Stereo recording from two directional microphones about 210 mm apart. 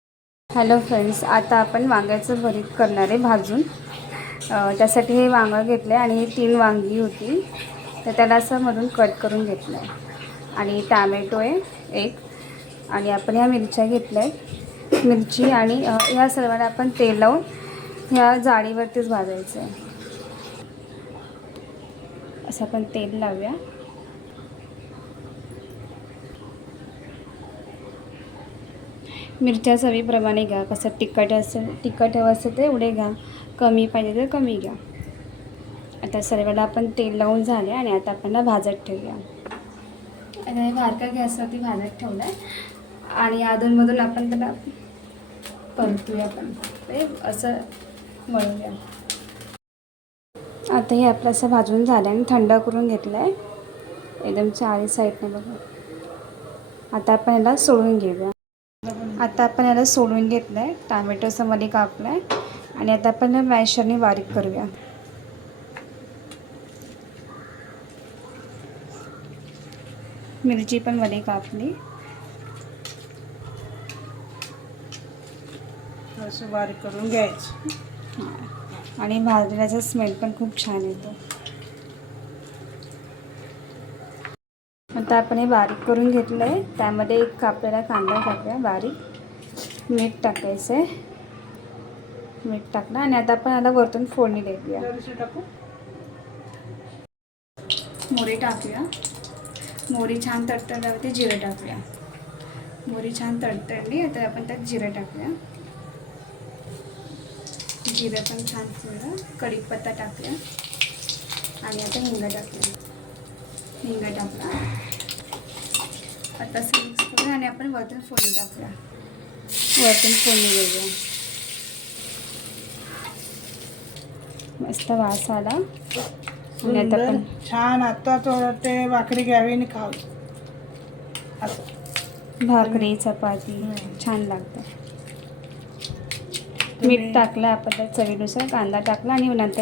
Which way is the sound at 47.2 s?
40° left (ahead or behind).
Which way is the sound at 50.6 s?
30° right (ahead or behind).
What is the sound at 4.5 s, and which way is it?
A woman's voice, 10° left (ahead or behind).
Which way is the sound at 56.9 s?
25° right (ahead or behind).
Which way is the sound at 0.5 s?
20° left (ahead or behind).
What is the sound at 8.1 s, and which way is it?
A woman's voice, 15° left (ahead or behind).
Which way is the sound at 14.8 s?
15° left (ahead or behind).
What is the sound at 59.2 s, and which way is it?
A woman's voice, 25° right (ahead or behind).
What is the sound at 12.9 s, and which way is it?
A woman's voice, 10° left (ahead or behind).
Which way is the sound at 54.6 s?
25° right (ahead or behind).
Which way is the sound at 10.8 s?
10° left (ahead or behind).